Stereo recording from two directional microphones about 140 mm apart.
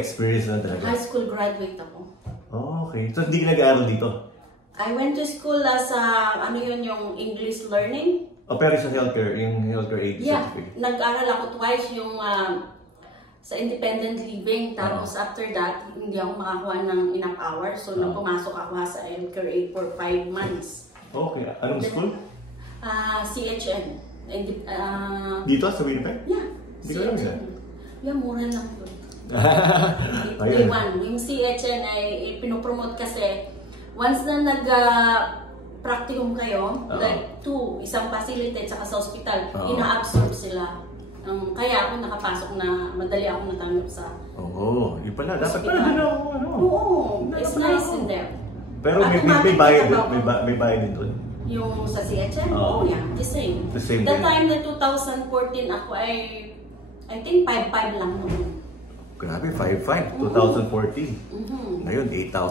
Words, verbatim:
Experience lang talaga? High school graduate ako. Oh, okay. So, hindi ka nag-aaral dito? I went to school as a, ano yun, yung English learning. Oh, pero sa healthcare, yung healthcare aid yeah. certificate? Yeah. Nag-aaral ako twice yung um, sa independent living. Tapos oh. after that, hindi ako makakuha ng enough hours. So, oh. nung pumasok ako sa healthcare aid for five months. Okay. Anong then, school? Uh, C H N. Uh, dito sa Winnipeg? Yeah. Hindi ko alam yan. Yeah, mura lang to. Day one. Yung C H N ay pinopromote kasi once na nag-practicum uh, kayo, uh -oh. like two, isang facility at saka sa hospital, uh -oh. ina-absorb sila. Um, kaya ako nakapasok na madali ako natanggap sa Oo, yun pala. Dapat pala din ako. Ano? Oo, it's nice in there. Pero may, may, may bayad din, may, may bayad din doon. Yung sa C H N? Oo, oh, yeah, the same. The same The time na two thousand fourteen ako ay, I think five five lang noon. Grabe, five five, two thousand fourteen. Mm-hmm. Ngayon, eight thousand.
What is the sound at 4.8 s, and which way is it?
A woman's voice, 40° right (ahead or behind).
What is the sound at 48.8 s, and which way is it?
Speech, 15° left (ahead or behind).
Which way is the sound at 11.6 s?
40° right (ahead or behind).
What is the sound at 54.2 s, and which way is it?
A woman's voice, 45° right (ahead or behind).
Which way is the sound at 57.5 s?
40° right (ahead or behind).